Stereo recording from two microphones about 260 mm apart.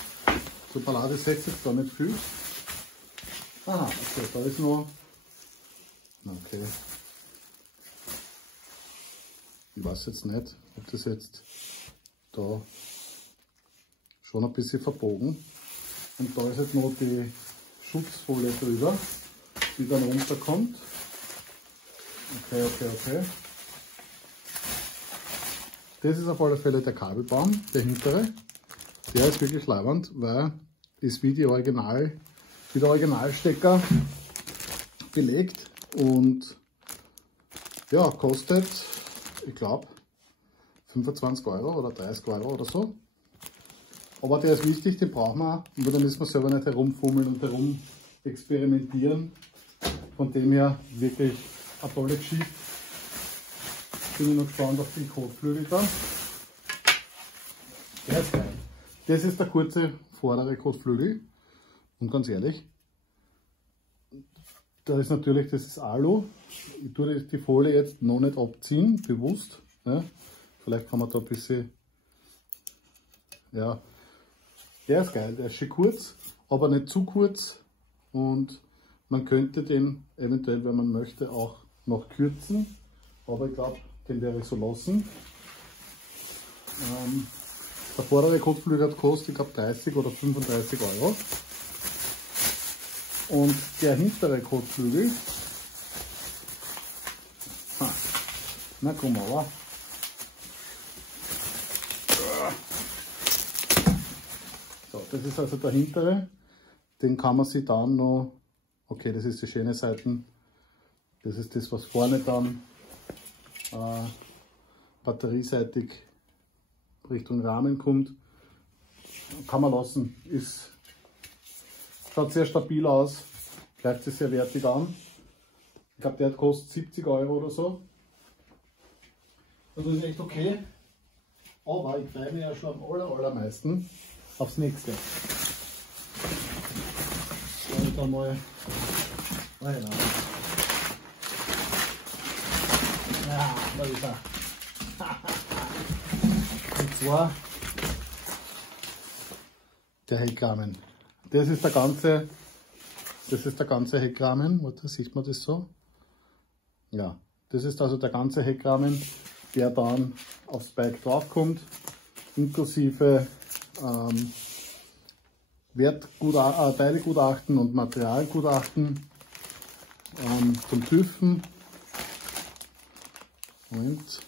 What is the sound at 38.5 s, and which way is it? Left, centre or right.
Speech, centre.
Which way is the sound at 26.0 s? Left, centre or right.
Centre.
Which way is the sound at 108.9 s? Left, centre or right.
Centre.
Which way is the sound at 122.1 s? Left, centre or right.
Centre.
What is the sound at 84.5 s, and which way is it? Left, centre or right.
Speech, centre.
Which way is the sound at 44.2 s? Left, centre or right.
Centre.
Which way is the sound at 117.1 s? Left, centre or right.
Centre.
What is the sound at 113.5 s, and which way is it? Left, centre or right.
Speech, centre.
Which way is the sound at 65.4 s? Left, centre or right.
Centre.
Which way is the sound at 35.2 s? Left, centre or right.
Centre.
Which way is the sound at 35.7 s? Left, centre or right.
Centre.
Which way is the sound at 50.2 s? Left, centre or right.
Centre.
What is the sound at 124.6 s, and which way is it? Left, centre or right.
Speech, left.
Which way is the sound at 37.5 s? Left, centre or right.
Centre.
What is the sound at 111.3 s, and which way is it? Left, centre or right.
Speech, centre.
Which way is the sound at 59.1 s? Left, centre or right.
Centre.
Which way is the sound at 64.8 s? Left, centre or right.
Centre.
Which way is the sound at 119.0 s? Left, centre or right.
Left.